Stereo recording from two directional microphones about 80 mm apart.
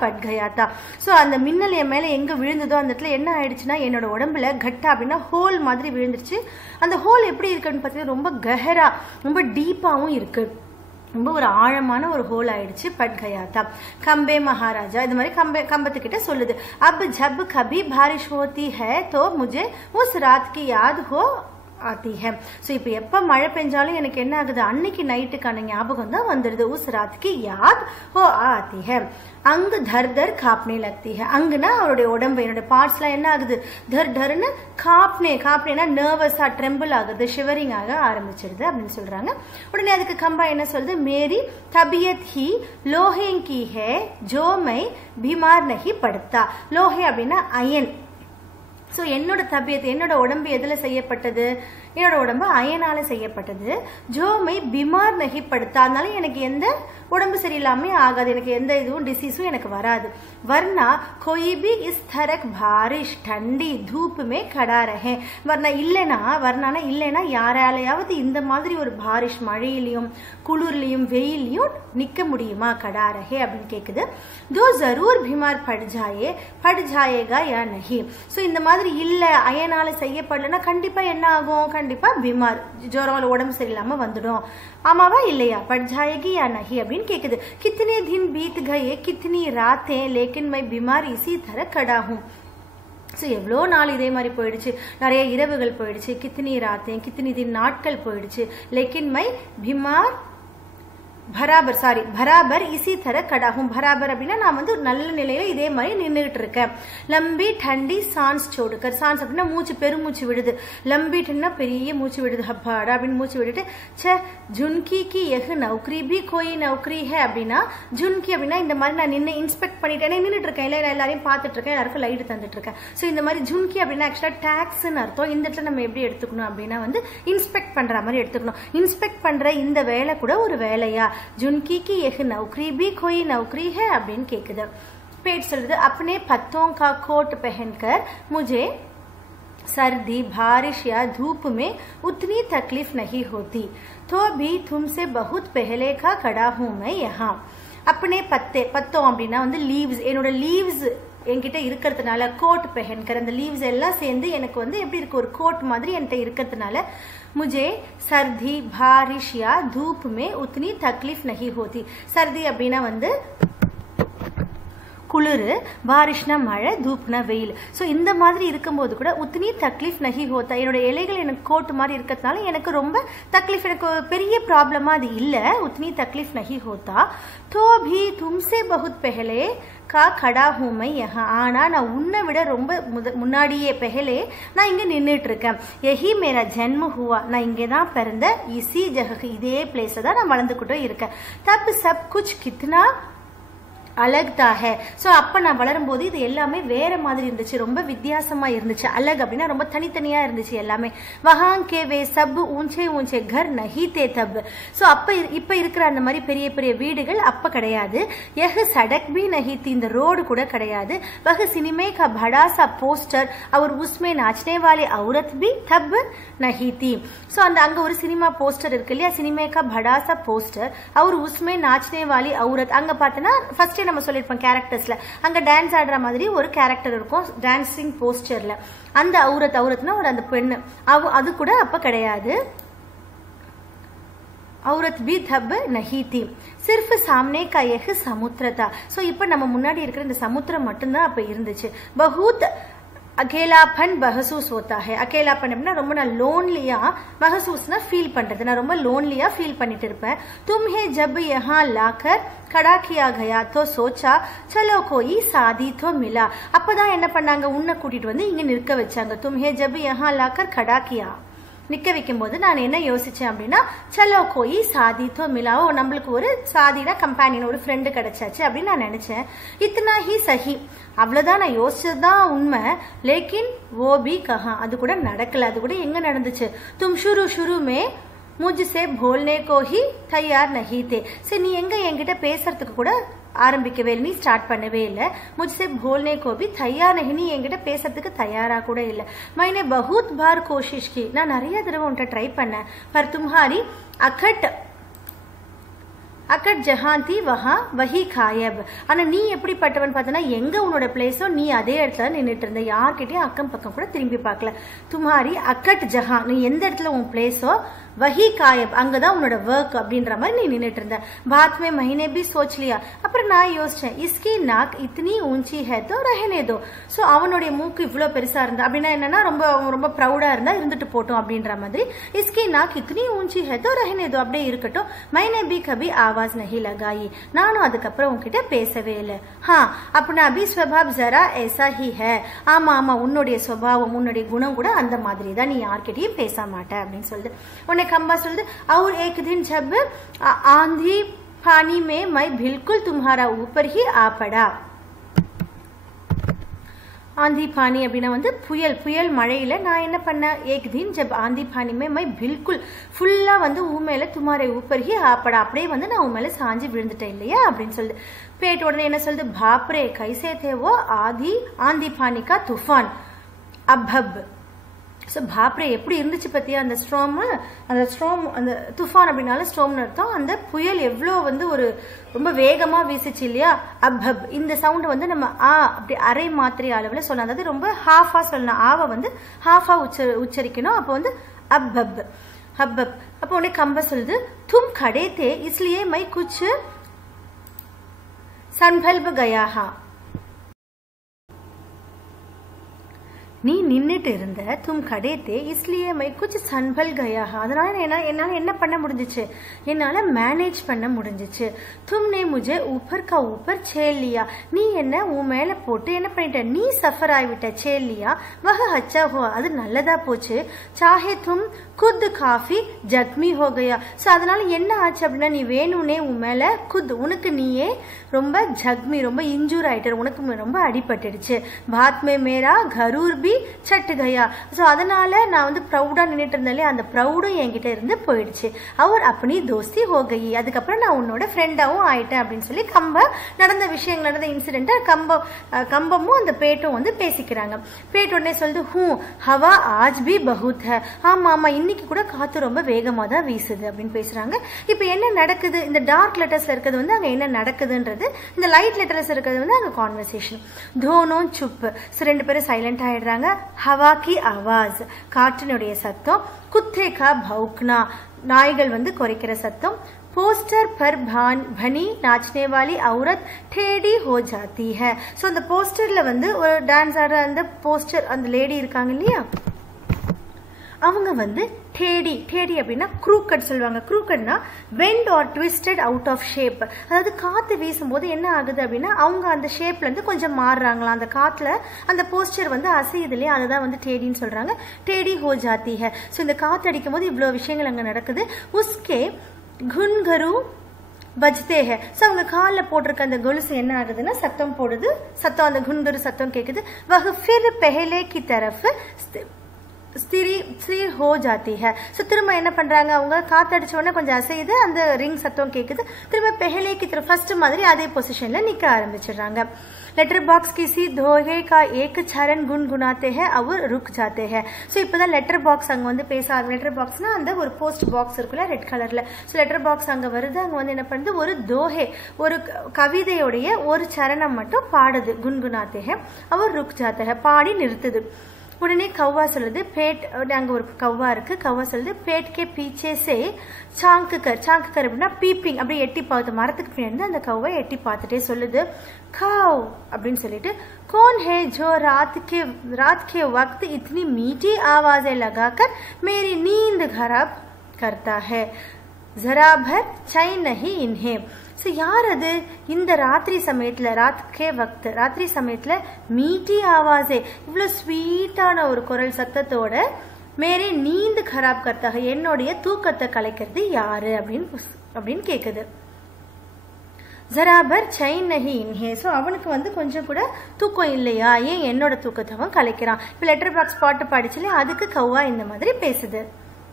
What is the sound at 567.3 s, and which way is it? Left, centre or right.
A woman's voice, left.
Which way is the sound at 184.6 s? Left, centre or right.
Left.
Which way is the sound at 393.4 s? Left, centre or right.
Centre.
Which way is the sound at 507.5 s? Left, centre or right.
Left.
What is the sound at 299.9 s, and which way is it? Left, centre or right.
A woman's voice, left.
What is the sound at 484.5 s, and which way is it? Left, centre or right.
A woman's voice, left.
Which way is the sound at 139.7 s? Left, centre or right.
Left.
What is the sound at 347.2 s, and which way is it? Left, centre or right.
A woman's voice, left.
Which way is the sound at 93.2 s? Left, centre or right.
Left.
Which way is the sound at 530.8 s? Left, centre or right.
Left.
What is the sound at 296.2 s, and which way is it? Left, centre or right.
A woman's voice, left.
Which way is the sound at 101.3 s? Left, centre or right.
Left.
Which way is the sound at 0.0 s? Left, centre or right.
Left.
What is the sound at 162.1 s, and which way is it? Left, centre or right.
A woman's voice, centre.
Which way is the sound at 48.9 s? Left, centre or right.
Left.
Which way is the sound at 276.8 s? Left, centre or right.
Left.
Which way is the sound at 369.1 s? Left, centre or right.
Left.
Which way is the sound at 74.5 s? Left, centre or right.
Left.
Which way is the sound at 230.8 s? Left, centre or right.
Left.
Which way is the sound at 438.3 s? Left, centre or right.
Left.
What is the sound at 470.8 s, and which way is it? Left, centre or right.
A woman's voice, left.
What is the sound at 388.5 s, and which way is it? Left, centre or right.
A woman's voice, left.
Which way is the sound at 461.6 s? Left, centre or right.
Left.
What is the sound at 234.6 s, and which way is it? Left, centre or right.
A woman's voice, left.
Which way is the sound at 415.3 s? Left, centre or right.
Left.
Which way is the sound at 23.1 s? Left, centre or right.
Left.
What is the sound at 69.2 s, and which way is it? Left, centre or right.
A woman's voice, left.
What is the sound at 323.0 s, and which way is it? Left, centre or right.
A woman's voice, left.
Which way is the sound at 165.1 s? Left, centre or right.
Left.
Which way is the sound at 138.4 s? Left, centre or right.
Left.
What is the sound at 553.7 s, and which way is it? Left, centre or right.
A woman's voice, left.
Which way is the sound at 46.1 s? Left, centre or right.
Left.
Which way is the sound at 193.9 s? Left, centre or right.
Left.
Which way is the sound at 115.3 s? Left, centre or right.
Left.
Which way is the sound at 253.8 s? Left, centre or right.
Left.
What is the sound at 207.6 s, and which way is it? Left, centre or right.
A woman's voice, left.